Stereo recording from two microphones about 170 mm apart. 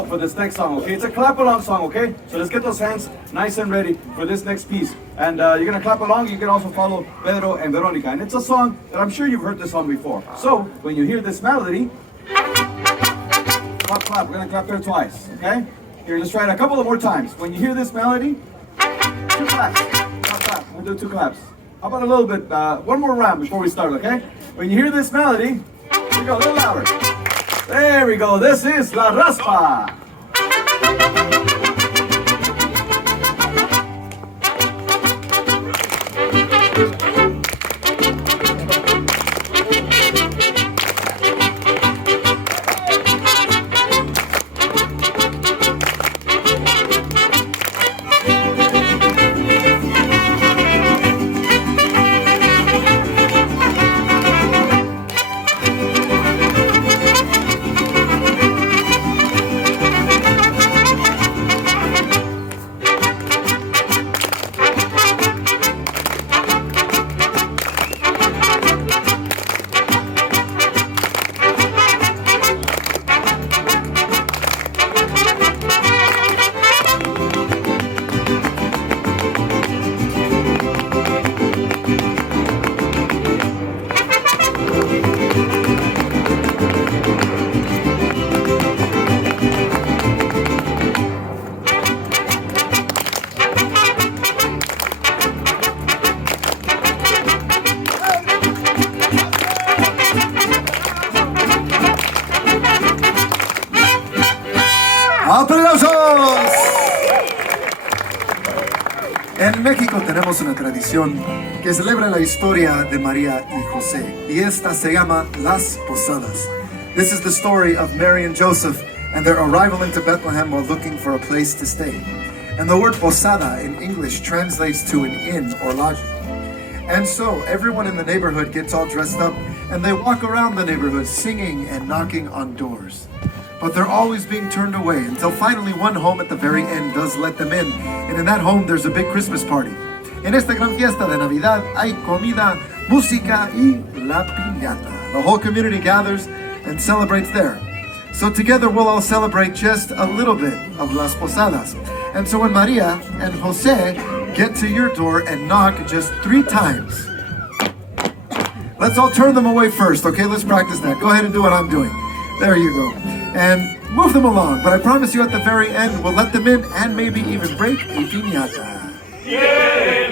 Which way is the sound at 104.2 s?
25° right (ahead or behind).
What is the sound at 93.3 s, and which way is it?
Music, 40° right (ahead or behind).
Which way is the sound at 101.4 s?
35° right (ahead or behind).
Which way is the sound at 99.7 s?
40° right (ahead or behind).